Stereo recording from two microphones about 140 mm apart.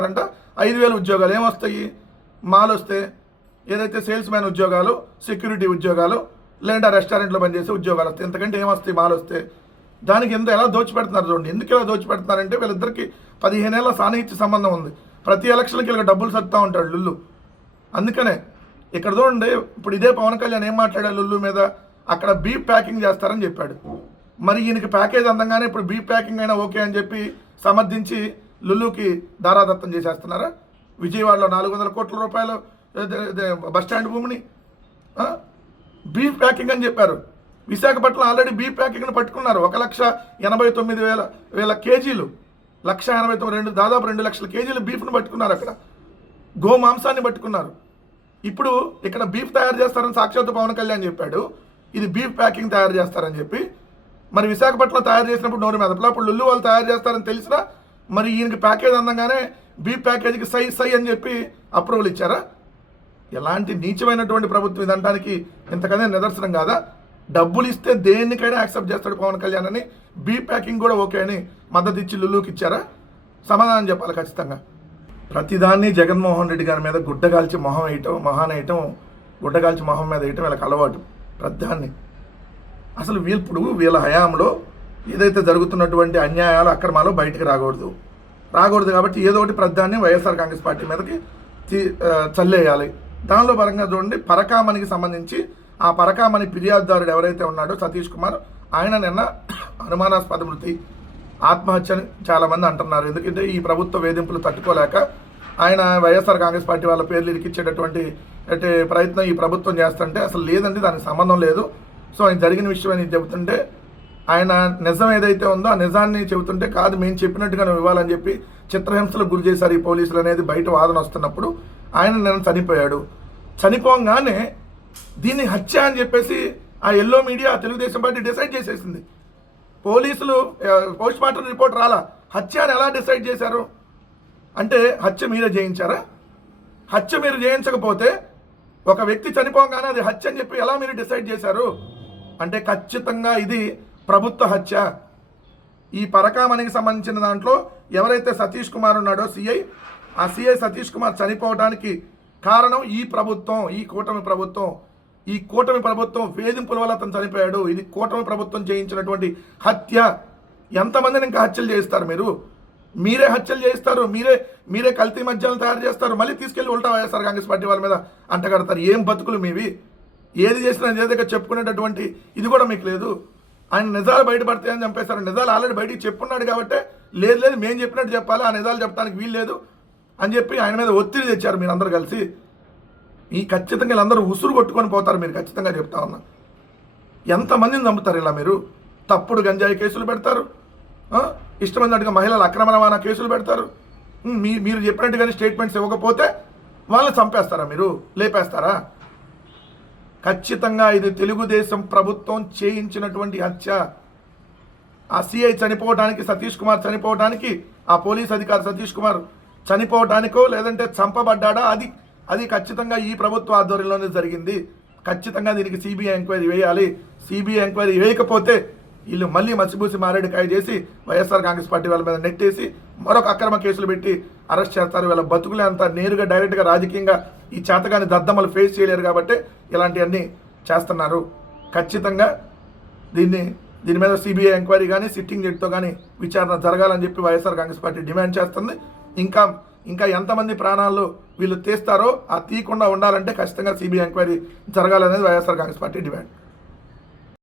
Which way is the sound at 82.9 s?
15° left (ahead or behind).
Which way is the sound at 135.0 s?
10° left (ahead or behind).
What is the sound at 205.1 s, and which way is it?
A man's voice, 10° left (ahead or behind).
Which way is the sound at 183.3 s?
15° left (ahead or behind).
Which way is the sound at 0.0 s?
10° left (ahead or behind).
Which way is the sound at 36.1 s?
10° left (ahead or behind).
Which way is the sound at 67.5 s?
10° left (ahead or behind).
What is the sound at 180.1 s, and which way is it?
Speech, 15° left (ahead or behind).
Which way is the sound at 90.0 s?
15° left (ahead or behind).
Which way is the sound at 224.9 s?
10° left (ahead or behind).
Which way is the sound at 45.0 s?
10° left (ahead or behind).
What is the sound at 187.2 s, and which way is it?
Speech, 10° left (ahead or behind).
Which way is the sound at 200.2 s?
10° left (ahead or behind).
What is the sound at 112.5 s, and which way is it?
Speech, 15° left (ahead or behind).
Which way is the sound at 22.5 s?
10° left (ahead or behind).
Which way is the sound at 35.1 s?
10° left (ahead or behind).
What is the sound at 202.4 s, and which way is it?
A man's voice, 10° left (ahead or behind).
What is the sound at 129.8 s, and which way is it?
Speech, 10° left (ahead or behind).